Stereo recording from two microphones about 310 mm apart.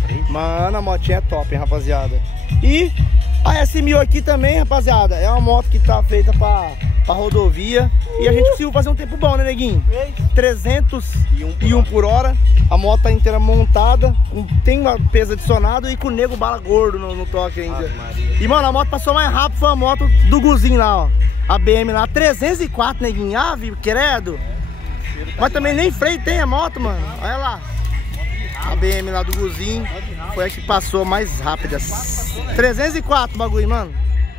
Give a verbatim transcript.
Mano, a motinha é top, hein, rapaziada. E a S mil aqui também, rapaziada, é uma moto que tá feita pra, pra rodovia. E a gente conseguiu fazer um tempo bom, né, neguinho? trezentos e um por hora. A moto tá inteira montada, tem uma peso adicionado e com o nego bala gordo no, no toque ainda. E, mano, a moto passou mais rápido, foi a moto do Guzinho lá, ó. A B M lá, trezentos e quatro, neguinho. Ave, credo. Mas também nem freio tem a moto, mano. Olha lá. A B M lá do Guzinho foi a que passou mais rápida. trezentos e quatro o bagulho, mano.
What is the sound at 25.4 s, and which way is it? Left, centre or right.
Speech, centre.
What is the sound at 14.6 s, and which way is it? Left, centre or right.
Speech, centre.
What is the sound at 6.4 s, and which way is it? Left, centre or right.
Speech, left.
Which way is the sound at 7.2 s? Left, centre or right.
Centre.